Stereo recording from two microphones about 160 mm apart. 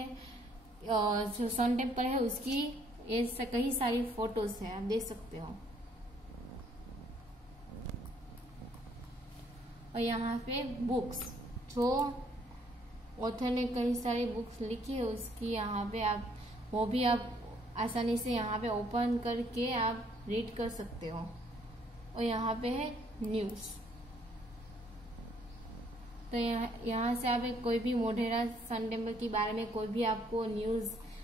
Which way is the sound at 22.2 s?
45° right (ahead or behind).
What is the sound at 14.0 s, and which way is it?
A woman's voice, 45° right (ahead or behind).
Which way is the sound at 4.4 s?
20° right (ahead or behind).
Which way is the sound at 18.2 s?
45° right (ahead or behind).